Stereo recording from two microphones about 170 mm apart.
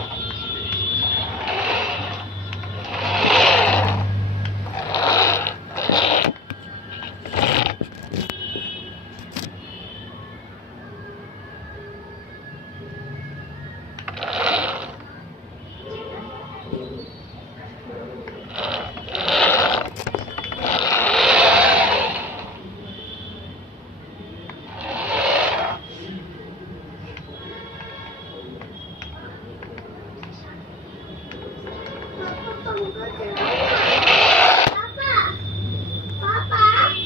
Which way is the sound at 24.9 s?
10° right (ahead or behind).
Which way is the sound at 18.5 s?
5° right (ahead or behind).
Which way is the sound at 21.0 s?
Centre (ahead or behind).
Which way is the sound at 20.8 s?
20° left (ahead or behind).